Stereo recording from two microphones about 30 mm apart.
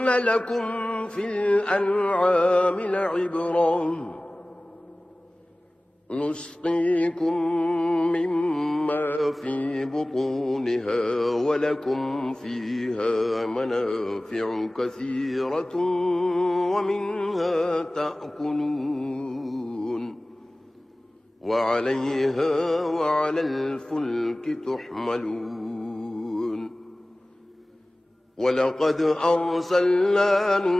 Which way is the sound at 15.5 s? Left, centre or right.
Left.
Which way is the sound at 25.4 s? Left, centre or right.
Centre.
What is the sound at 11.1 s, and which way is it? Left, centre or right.
Mantra, centre.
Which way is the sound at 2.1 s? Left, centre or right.
Left.